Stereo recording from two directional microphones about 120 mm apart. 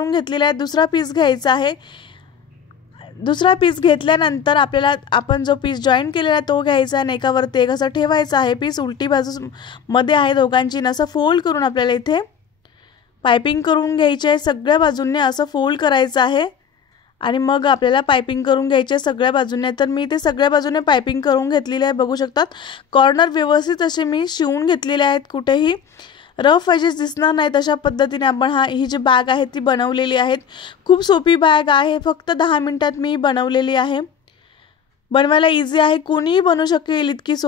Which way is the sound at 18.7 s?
40° left (ahead or behind).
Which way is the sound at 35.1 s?
45° left (ahead or behind).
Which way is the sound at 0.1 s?
40° left (ahead or behind).